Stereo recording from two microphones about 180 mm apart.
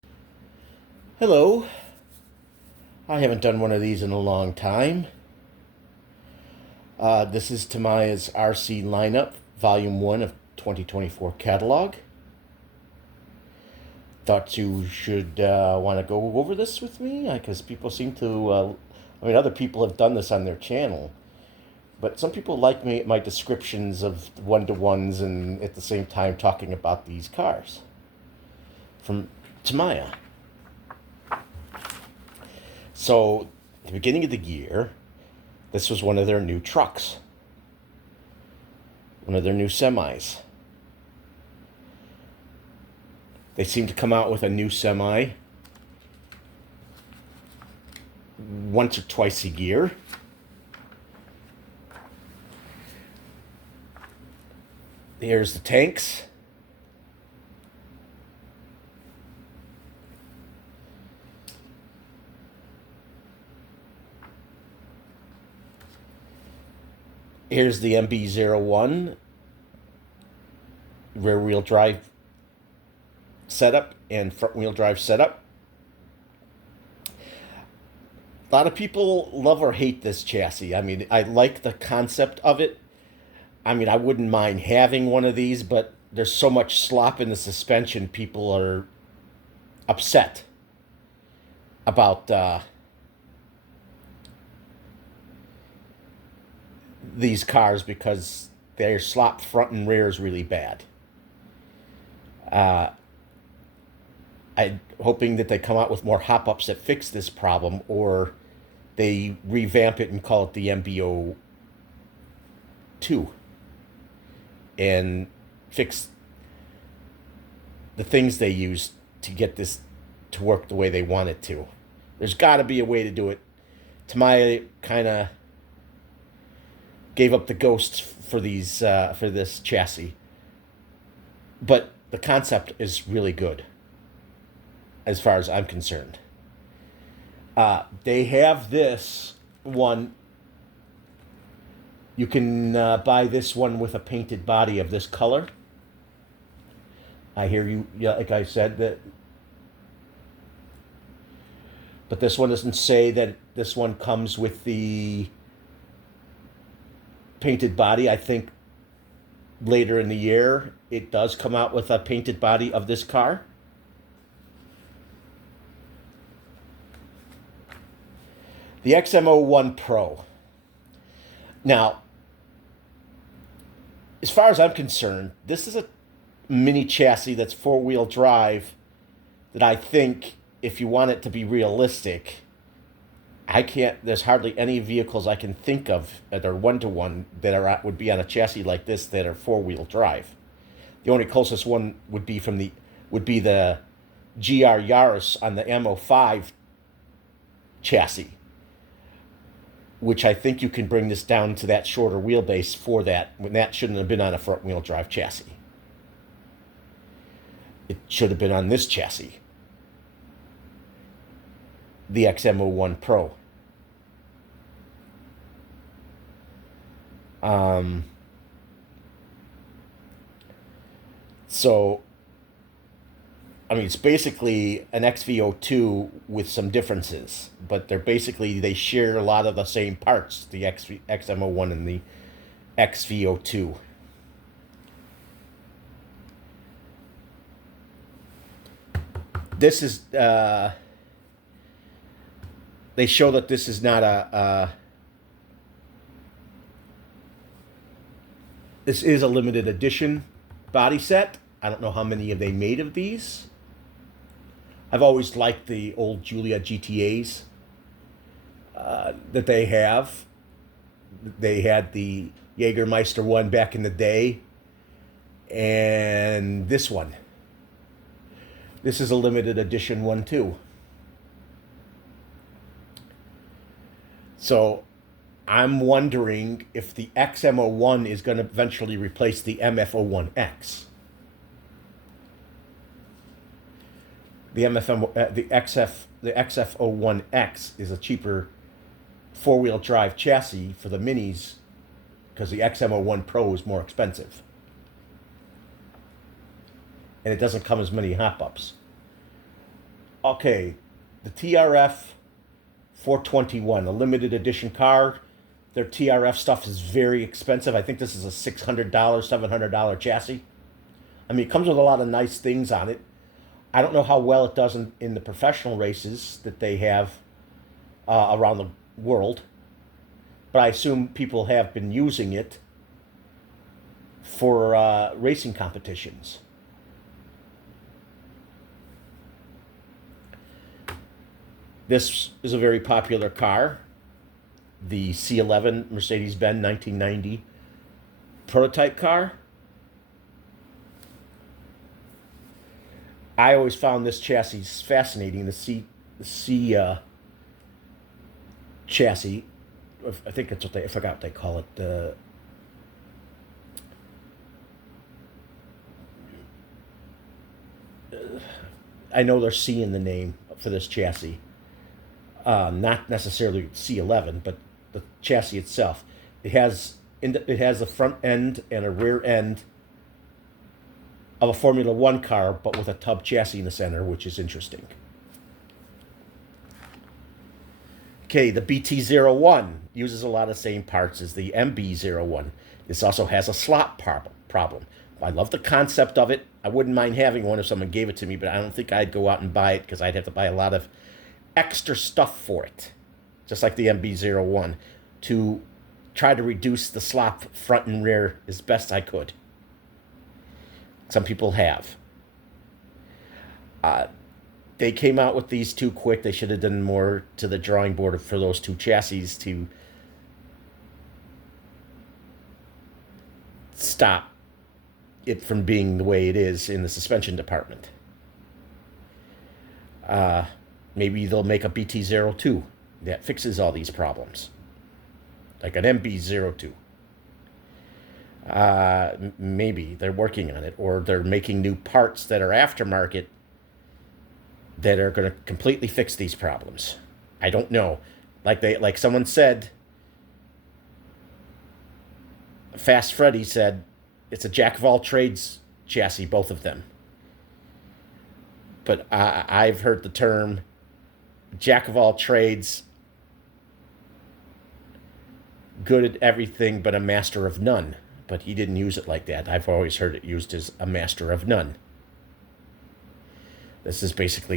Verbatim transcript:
Hello. I haven't done one of these in a long time. Uh, this is Tamiya's R C lineup, volume one of twenty twenty-four catalog. Thought you should uh, want to go over this with me, because people seem to, uh, I mean, other people have done this on their channel, but some people like me my descriptions of one-to-ones and at the same time talking about these cars from Tamiya. So, at the beginning of the year, this was one of their new trucks, one of their new semis. They seem to come out with a new semi once or twice a year. Here's the tanks. Here's the M B zero one rear-wheel drive setup and front-wheel drive setup. A lot of people love or hate this chassis. I mean, I like the concept of it. I mean, I wouldn't mind having one of these, but there's so much slop in the suspension, people are upset about uh, these cars because their slop front and rear is really bad. Uh, I'm hoping that they come out with more hop-ups that fix this problem, or they revamp it and call it the M B zero two and fix the things they use to get this to work the way they want it to. There's got to be a way to do it. Tamiya kind of gave up the ghost for these uh, for this chassis, but the concept is really good as far as I'm concerned. Uh, they have this one. You can uh, buy this one with a painted body of this color. I hear you, yeah, like I said, that. But this one doesn't say that this one comes with the painted body. I think later in the year it does come out with a painted body of this car. The X M zero one Pro. Now, as far as I'm concerned, this is a mini chassis that's four-wheel drive that I think, if you want it to be realistic, I can't, there's hardly any vehicles I can think of that are one-to-one that are would be on a chassis like this that are four-wheel drive. The only closest one would be from the would be the G R Yaris on the M zero five chassis, which I think you can bring this down to that shorter wheelbase for that, when that shouldn't have been on a front-wheel drive chassis. It should have been on this chassis, the X M zero one Pro. Um, so, I mean, it's basically an X V zero two with some differences, but they're basically, they share a lot of the same parts, the X M zero one and the X V zero two. This is, uh, they show that this is not a, This is a limited edition body set. I don't know how many have they made of these. I've always liked the old Giulia G T As uh, that they have. They had the Jägermeister one back in the day, and this one. This is a limited edition one too. So I'm wondering if the X M zero one is going to eventually replace the M F zero one X. The M F M, uh, the X F, the X F zero one X is a cheaper four-wheel drive chassis for the minis, because the X M zero one Pro is more expensive, and it doesn't come as many hop-ups. Okay, the T R F four twenty-one, a limited edition car. Their T R F stuff is very expensive. I think this is a six hundred dollars, seven hundred dollars chassis. I mean, it comes with a lot of nice things on it. I don't know how well it does in, in the professional races that they have uh, around the world, but I assume people have been using it for uh, racing competitions. This is a very popular car, the C eleven Mercedes-Benz nineteen ninety prototype car. I always found this chassis fascinating, the C, the C uh, chassis. I think that's what they, I forgot what they call it. Uh, I know there's C in the name for this chassis. Uh, not necessarily C eleven, but the chassis itself. It has it has a front end and a rear end of a Formula One car, but with a tub chassis in the center, which is interesting. Okay, the B T zero one uses a lot of the same parts as the M B zero one. This also has a slot problem. I love the concept of it. I wouldn't mind having one if someone gave it to me, but I don't think I'd go out and buy it because I'd have to buy a lot of extra stuff for it, just like the M B zero one, to try to reduce the slop front and rear as best I could. Some people have. Uh, they came out with these too quick. They should have done more to the drawing board for those two chassis to stop it from being the way it is in the suspension department. Uh, maybe they'll make a B T zero two that fixes all these problems, like an M B zero two. Uh, maybe they're working on it, or they're making new parts that are aftermarket that are going to completely fix these problems. I don't know. Like they, like someone said, Fast Freddy said, it's a jack of all trades chassis, both of them. But I, I've heard the term jack of all trades, good at everything but a master of none. But he didn't use it like that. I've always heard it used as a master of none. This is basically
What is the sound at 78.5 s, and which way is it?
A man's voice, 45° right (ahead or behind).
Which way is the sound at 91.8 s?
45° right (ahead or behind).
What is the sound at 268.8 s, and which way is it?
Speech, 45° right (ahead or behind).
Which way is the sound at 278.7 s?
45° right (ahead or behind).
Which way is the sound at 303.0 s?
40° right (ahead or behind).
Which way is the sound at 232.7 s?
45° right (ahead or behind).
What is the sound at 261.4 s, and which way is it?
Speech, 45° right (ahead or behind).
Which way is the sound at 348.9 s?
45° right (ahead or behind).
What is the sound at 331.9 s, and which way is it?
Speech, 45° right (ahead or behind).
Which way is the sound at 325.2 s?
45° right (ahead or behind).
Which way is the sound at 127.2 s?
45° right (ahead or behind).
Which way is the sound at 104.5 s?
45° right (ahead or behind).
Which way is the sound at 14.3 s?
45° right (ahead or behind).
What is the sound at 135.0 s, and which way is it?
Speech, 45° right (ahead or behind).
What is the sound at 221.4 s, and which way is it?
Speech, 40° right (ahead or behind).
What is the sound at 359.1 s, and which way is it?
Speech, 45° right (ahead or behind).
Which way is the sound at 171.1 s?
45° right (ahead or behind).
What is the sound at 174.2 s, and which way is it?
Speech, 40° right (ahead or behind).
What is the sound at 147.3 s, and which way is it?
Speech, 40° right (ahead or behind).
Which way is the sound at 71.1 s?
40° right (ahead or behind).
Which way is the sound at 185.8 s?
45° right (ahead or behind).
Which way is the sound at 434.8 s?
55° right (ahead or behind).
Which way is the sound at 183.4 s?
45° right (ahead or behind).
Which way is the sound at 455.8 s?
50° right (ahead or behind).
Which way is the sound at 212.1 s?
45° right (ahead or behind).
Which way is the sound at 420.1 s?
50° right (ahead or behind).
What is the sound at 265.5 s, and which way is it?
Speech, 45° right (ahead or behind).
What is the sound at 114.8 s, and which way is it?
Speech, 45° right (ahead or behind).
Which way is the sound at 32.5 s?
40° right (ahead or behind).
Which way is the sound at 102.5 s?
45° right (ahead or behind).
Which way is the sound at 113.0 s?
45° right (ahead or behind).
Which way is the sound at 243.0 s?
50° right (ahead or behind).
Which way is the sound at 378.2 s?
50° right (ahead or behind).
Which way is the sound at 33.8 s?
45° right (ahead or behind).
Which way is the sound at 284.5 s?
45° right (ahead or behind).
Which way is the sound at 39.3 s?
45° right (ahead or behind).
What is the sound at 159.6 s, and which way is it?
Speech, 40° right (ahead or behind).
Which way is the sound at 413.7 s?
50° right (ahead or behind).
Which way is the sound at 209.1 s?
45° right (ahead or behind).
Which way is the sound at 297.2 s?
45° right (ahead or behind).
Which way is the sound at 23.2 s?
40° right (ahead or behind).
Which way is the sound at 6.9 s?
45° right (ahead or behind).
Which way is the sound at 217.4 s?
45° right (ahead or behind).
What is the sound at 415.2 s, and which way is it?
Speech, 50° right (ahead or behind).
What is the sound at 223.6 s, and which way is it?
Speech, 40° right (ahead or behind).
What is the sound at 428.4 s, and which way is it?
Speech, 55° right (ahead or behind).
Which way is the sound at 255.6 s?
45° right (ahead or behind).